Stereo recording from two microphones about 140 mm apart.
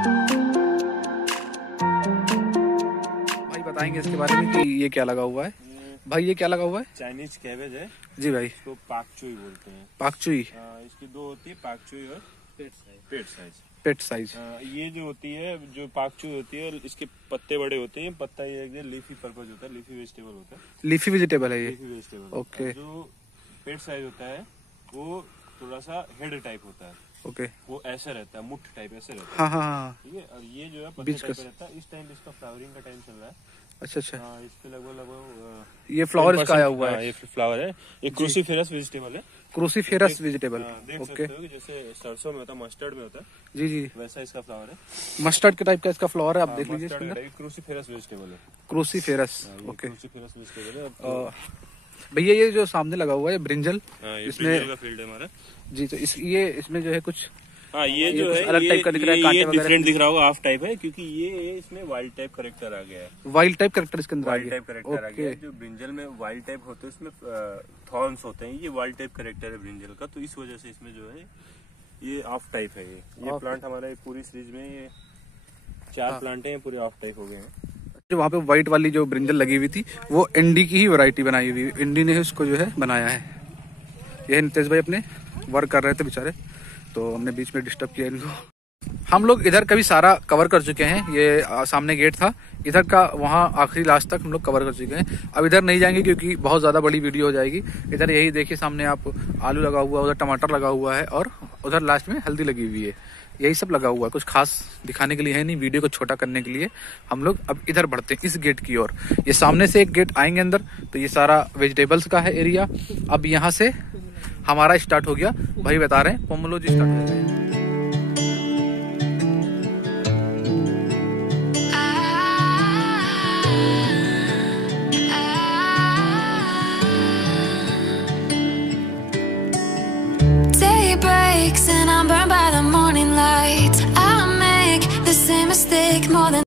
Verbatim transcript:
भाई बताएंगे इसके बारे में कि ये क्या लगा हुआ है? भाई ये क्या लगा हुआ है? चाइनीज कैबेज है जी भाई, इसको पाक चुई बोलते हैं। पाक चुई इसकी दो होती है, पाक चुई और पेट साइज। पेट साइज पेट साइज ये जो होती है, जो पाक चुई होती है, इसके पत्ते बड़े होते हैं। पत्ता ये लीफी पर्पज होता है, लीफी वेजिटेबल होता है। लीफी वेजिटेबल है ये? Leafy vegetable. ओके। जो पेट साइज होता है वो थोड़ा सा हेड टाइप होता है। ओके। वो ऐसा रहता है, मुठ टाइप ऐसे रहता है। हाँ हाँ। ठीक है। और ये जो है पत्ते टाइप रहता है। इस टाइम इसका फ्लावरिंग का टाइम चल रहा है। अच्छा अच्छा। हाँ, इसके लगभग लगभग ये फ्लावर इसका आया हुआ है। ये फ्लावर है, ये क्रूसीफेरस वेजिटेबल है। Cruciferous vegetable. देख सकते हो कि जैसे सरसों में होता है, मस्टर्ड में होता है जी जी, वैसा इसका फ्लावर है। मस्टर्ड के टाइप का इसका फ्लावर है, आप देख लीजिए। क्रूसीफेरस वेजिटेबल है। क्रूसीफेरस। ओके। क्रूसीफेरस वेजिटेबल है भैया। ये जो सामने लगा हुआ है ब्रिंजल, इसमें का फील्ड है हमारा जी। तो इस ये इसमें जो है कुछ हाँ ये, ये जो है अलग टाइप का दिख रहा है, कांटे वगैरह डिफरेंट दिख रहा होगा, हाफ टाइप है, क्योंकि ये इसमें वाइल्ड टाइप कैरेक्टर आ गया है। वाइल्ड टाइप कैरेक्टर इसके अंदर आ गया। वाइल्ड टाइप कैरेक्टर आ गया है। जो ब्रिंजल में वाइल्ड टाइप होते हैं, उसमें थॉर्न्स होते हैं, ये वाइल्ड टाइप कैरेक्टर है ब्रिंजल का। तो इस वजह से इसमें जो है ये हाफ टाइप है। ये ये प्लांट हमारे पूरी सीरीज में ये चार प्लांट है, पूरे हाफ टाइप हो गए हैं। जो वहाँ पे व्हाइट वाली जो ब्रिंजल लगी हुई थी, वो इंडी की ही वैरायटी बनाई हुई, इंडी ने उसको जो है बनाया है। ये नितेश भाई अपने वर्क कर रहे थे बेचारे, तो हमने बीच में डिस्टर्ब किया इनको। हम लोग इधर का भी सारा कवर कर चुके हैं। ये सामने गेट था, इधर का वहाँ आखिरी लास्ट तक हम लोग कवर कर चुके हैं। अब इधर नहीं जाएंगे क्योंकि बहुत ज्यादा बड़ी वीडियो हो जाएगी। इधर यही देखिए सामने आप, आलू लगा हुआ है, उधर टमाटर लगा हुआ है, और उधर लास्ट में हल्दी लगी हुई है। यही सब लगा हुआ है, कुछ खास दिखाने के लिए है नहीं, वीडियो को छोटा करने के लिए हम लोग अब इधर बढ़ते हैं, इस गेट की ओर। ये सामने से एक गेट आएंगे अंदर, तो ये सारा वेजिटेबल्स का है एरिया। अब यहाँ से हमारा स्टार्ट हो गया, भाई बता रहे हैं पोमोलॉजी स्टार्ट हो गया। And I'm burned by the morning light. I make the same mistake more than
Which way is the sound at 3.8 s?
5° right (ahead or behind).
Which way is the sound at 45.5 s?
45° right (ahead or behind).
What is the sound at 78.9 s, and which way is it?
A man's voice, centre (ahead or behind).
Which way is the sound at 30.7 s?
15° right (ahead or behind).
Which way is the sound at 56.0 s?
10° right (ahead or behind).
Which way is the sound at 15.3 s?
55° right (ahead or behind).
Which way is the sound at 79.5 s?
15° right (ahead or behind).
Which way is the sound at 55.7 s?
25° right (ahead or behind).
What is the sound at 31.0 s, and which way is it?
Speech, 30° right (ahead or behind).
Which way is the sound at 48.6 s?
10° right (ahead or behind).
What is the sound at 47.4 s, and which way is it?
Speech, 45° right (ahead or behind).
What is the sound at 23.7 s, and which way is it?
Speech, 15° right (ahead or behind).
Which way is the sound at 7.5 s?
15° right (ahead or behind).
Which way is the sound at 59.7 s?
75° right (ahead or behind).